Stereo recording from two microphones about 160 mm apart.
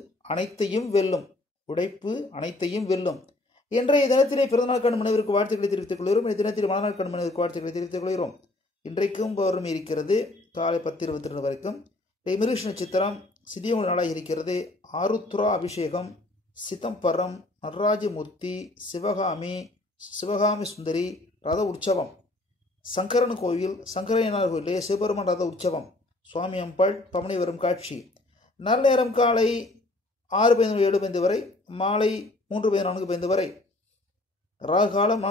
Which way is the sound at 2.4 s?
40° left (ahead or behind).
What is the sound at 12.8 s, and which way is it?
Speech, 40° left (ahead or behind).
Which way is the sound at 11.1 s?
40° left (ahead or behind).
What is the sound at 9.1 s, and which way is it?
Speech, 40° left (ahead or behind).